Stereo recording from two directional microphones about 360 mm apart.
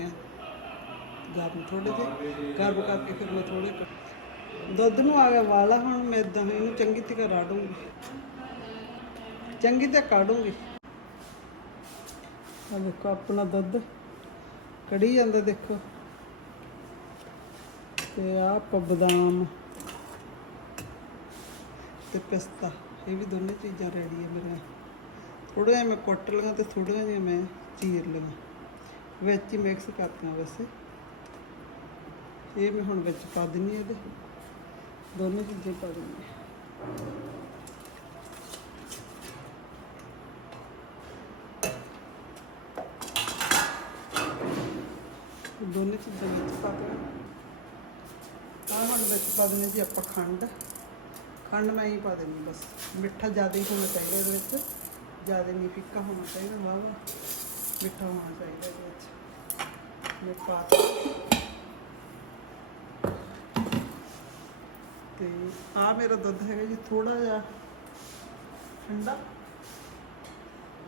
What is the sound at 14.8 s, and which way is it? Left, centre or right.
Speech, centre.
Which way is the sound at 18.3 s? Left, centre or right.
Left.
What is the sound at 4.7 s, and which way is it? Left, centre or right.
Speech, centre.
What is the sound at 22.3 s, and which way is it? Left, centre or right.
Speech, centre.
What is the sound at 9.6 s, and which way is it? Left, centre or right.
Speech, centre.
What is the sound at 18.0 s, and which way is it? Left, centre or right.
Dishes, centre.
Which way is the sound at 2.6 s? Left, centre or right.
Centre.